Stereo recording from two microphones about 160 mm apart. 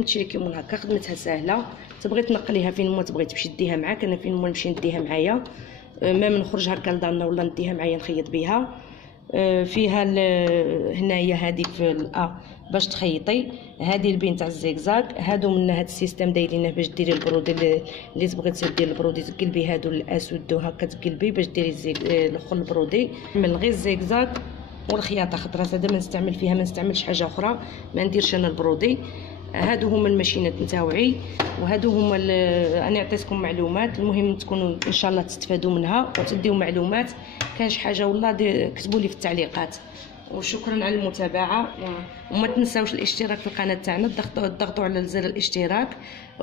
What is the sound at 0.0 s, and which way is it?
Speech, 60° left (ahead or behind).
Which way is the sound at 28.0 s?
55° left (ahead or behind).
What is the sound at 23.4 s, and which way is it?
A woman's voice, 55° left (ahead or behind).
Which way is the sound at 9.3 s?
45° left (ahead or behind).